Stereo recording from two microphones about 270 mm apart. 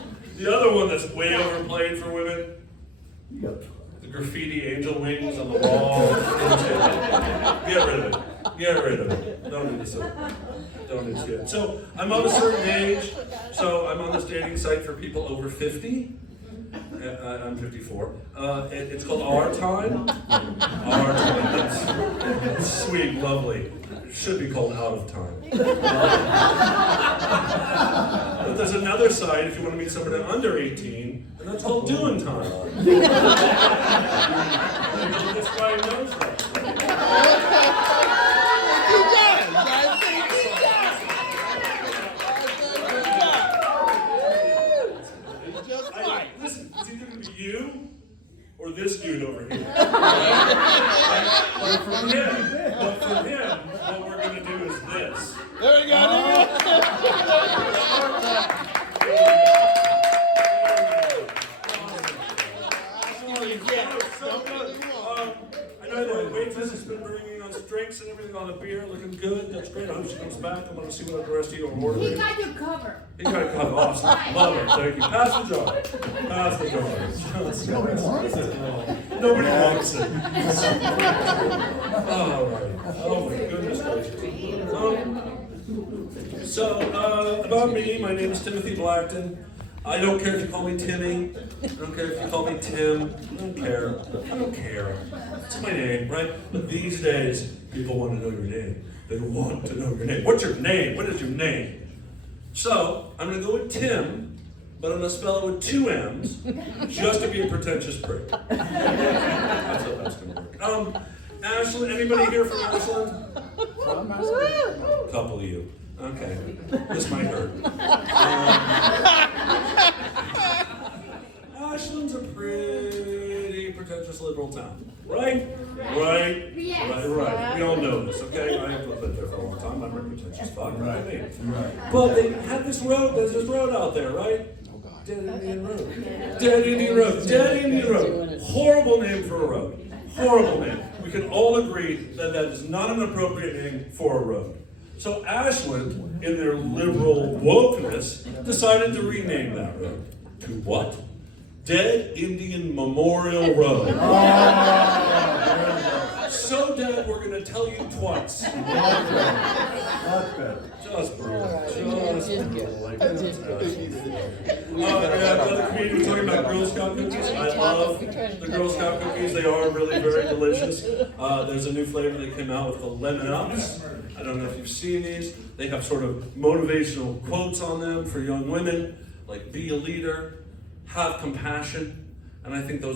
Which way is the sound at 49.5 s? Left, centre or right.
Centre.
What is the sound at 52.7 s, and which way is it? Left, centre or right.
Speech, centre.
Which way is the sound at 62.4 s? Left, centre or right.
Centre.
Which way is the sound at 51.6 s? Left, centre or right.
Centre.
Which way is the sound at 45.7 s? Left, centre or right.
Centre.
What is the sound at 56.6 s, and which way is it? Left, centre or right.
Chatter, centre.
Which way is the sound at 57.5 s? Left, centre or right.
Centre.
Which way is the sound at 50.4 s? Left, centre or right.
Centre.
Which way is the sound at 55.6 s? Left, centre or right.
Centre.